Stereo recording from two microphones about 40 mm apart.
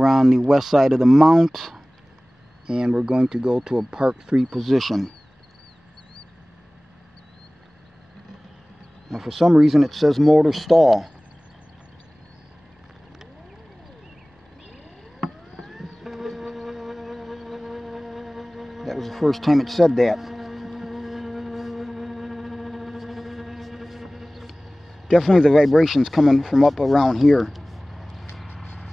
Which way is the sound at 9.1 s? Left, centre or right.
Centre.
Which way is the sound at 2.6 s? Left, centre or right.
Right.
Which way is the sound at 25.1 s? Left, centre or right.
Centre.